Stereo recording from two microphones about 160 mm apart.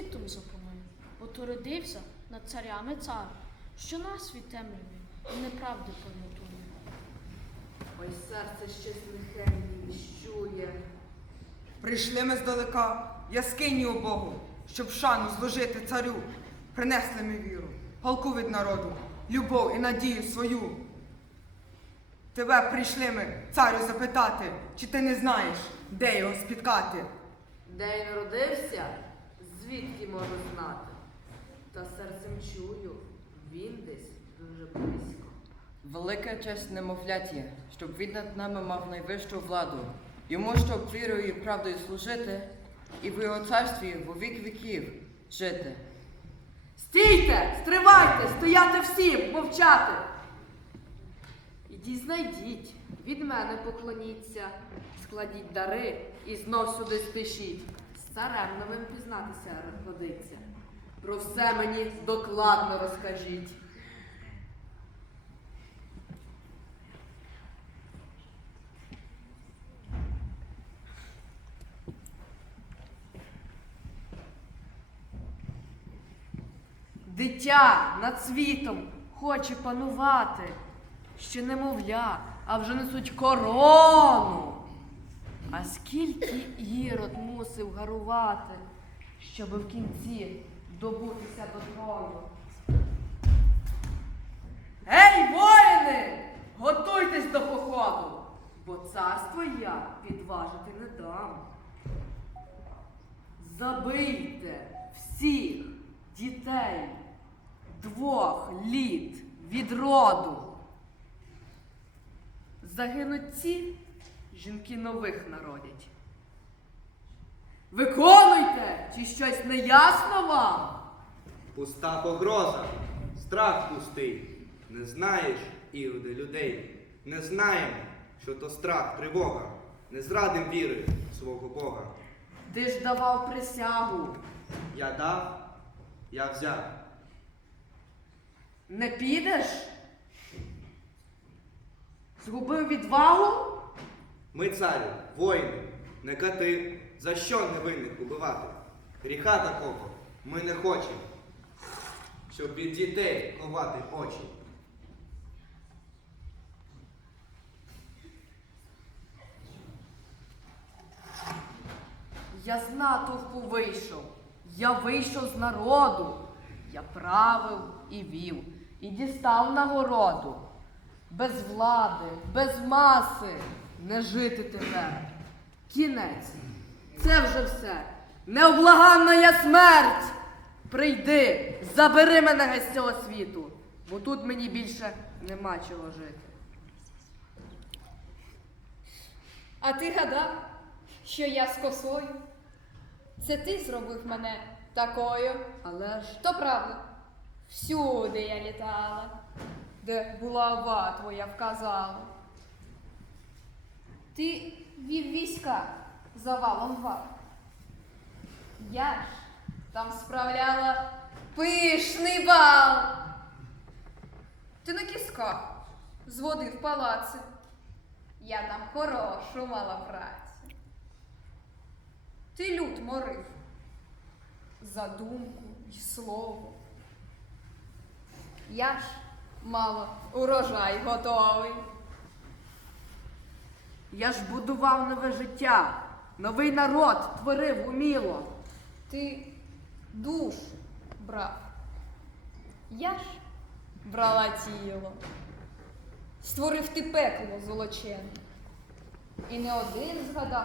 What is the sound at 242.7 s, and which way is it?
A man's voice, 30° right (ahead or behind).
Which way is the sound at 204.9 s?
20° right (ahead or behind).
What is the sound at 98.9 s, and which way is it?
Speech, 15° left (ahead or behind).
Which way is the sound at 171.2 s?
20° left (ahead or behind).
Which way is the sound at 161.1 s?
20° right (ahead or behind).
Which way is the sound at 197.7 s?
30° right (ahead or behind).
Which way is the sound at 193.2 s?
30° right (ahead or behind).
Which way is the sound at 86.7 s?
5° left (ahead or behind).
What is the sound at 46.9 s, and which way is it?
A woman's voice, 25° left (ahead or behind).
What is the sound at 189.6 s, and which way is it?
A woman's voice, 35° right (ahead or behind).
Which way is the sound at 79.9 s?
5° right (ahead or behind).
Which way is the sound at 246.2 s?
35° right (ahead or behind).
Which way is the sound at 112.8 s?
Centre (ahead or behind).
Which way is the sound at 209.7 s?
Centre (ahead or behind).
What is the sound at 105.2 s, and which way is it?
A woman's voice, 20° left (ahead or behind).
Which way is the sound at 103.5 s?
20° left (ahead or behind).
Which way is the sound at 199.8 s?
20° right (ahead or behind).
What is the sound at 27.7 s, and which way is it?
A woman's voice, 25° left (ahead or behind).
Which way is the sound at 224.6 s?
10° right (ahead or behind).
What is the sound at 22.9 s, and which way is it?
A woman's voice, 10° right (ahead or behind).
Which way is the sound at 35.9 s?
10° left (ahead or behind).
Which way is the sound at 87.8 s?
15° left (ahead or behind).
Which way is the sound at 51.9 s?
30° left (ahead or behind).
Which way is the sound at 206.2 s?
15° right (ahead or behind).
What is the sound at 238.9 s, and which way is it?
A woman's voice, 25° right (ahead or behind).